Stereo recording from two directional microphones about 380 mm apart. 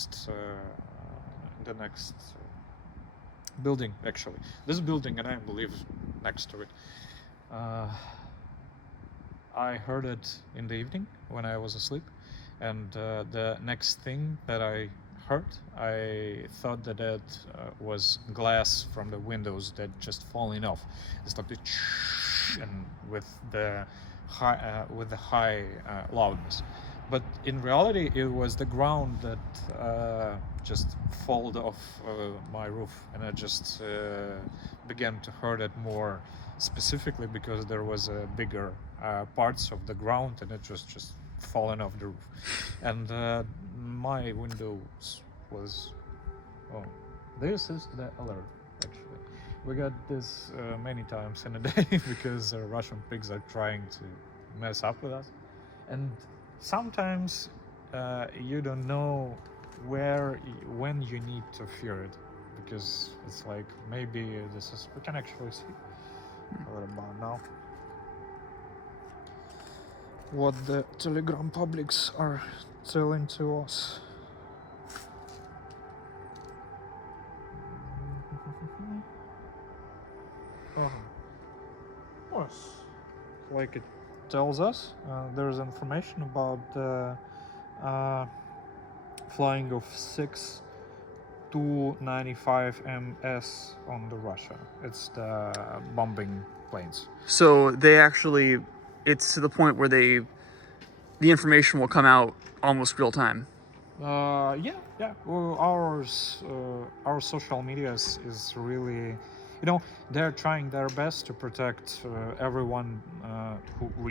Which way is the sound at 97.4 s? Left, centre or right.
Centre.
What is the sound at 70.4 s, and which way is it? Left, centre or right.
Speech, centre.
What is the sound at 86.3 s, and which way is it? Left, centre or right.
Speech, centre.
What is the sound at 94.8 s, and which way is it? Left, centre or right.
Speech, centre.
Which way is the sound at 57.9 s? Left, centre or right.
Centre.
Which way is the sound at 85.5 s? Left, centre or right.
Centre.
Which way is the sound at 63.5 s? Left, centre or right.
Centre.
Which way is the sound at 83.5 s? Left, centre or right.
Left.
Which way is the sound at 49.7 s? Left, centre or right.
Centre.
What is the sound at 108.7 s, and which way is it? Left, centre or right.
Speech, centre.